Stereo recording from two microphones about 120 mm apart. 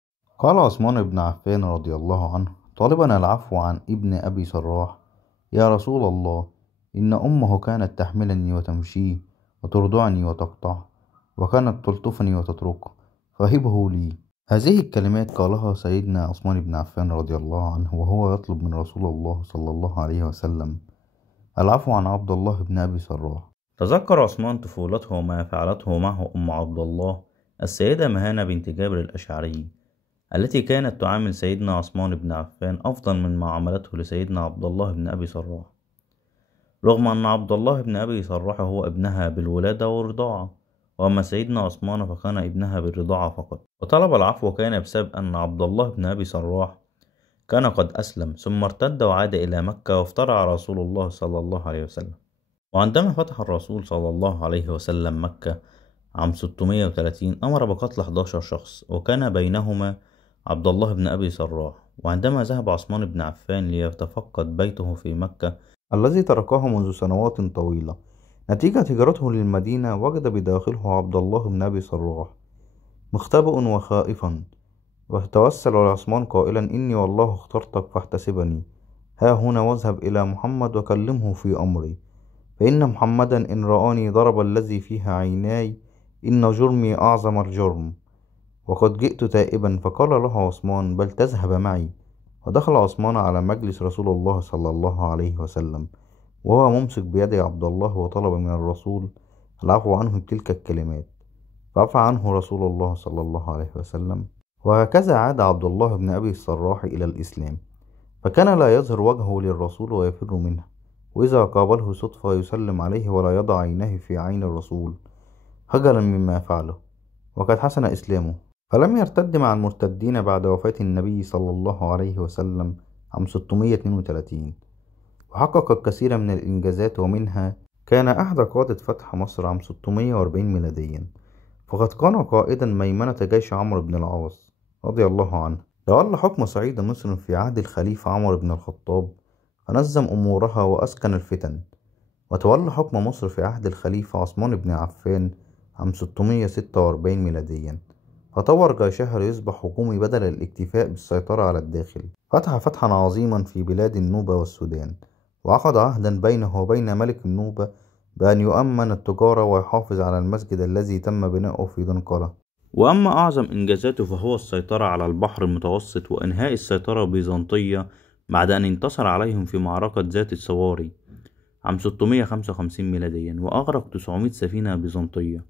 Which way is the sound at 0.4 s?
30° left (ahead or behind).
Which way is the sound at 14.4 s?
40° left (ahead or behind).